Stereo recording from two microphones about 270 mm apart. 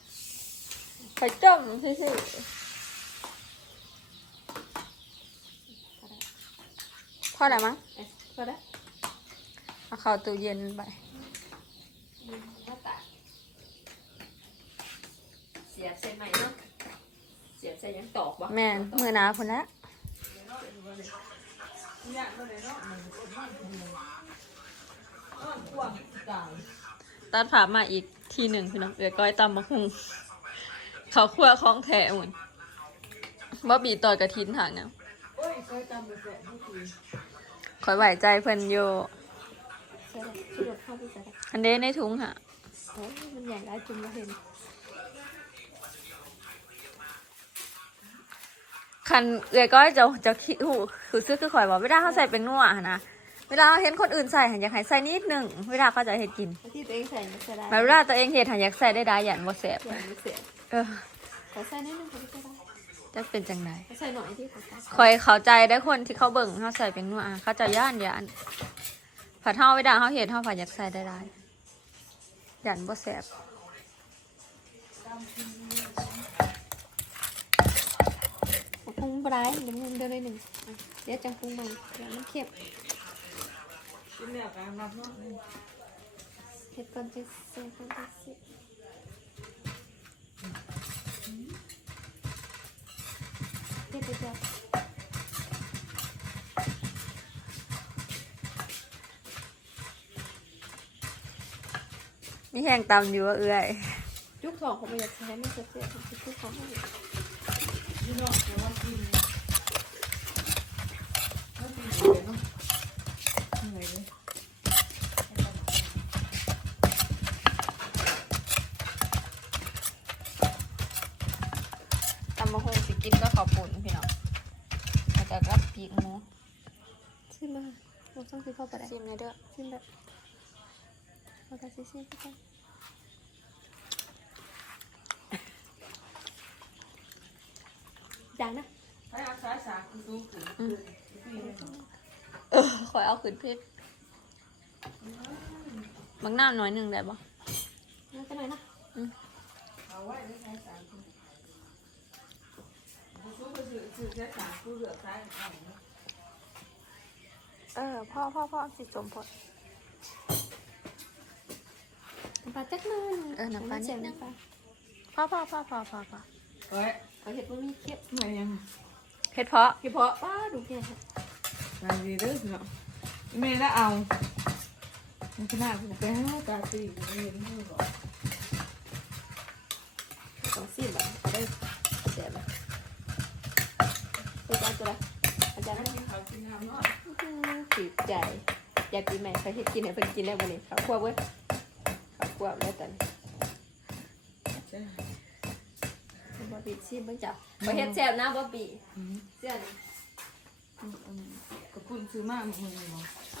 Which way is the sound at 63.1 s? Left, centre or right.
Centre.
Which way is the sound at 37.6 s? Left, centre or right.
Centre.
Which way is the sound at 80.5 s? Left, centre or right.
Centre.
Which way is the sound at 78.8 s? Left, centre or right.
Centre.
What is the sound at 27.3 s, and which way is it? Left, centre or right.
A woman's voice, centre.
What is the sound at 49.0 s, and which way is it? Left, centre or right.
A woman's voice, centre.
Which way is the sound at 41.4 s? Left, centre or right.
Centre.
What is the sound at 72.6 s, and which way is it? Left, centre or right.
A woman's voice, centre.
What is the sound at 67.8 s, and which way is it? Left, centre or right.
A woman's voice, centre.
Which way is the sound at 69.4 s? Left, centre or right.
Centre.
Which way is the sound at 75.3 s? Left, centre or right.
Centre.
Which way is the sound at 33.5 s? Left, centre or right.
Centre.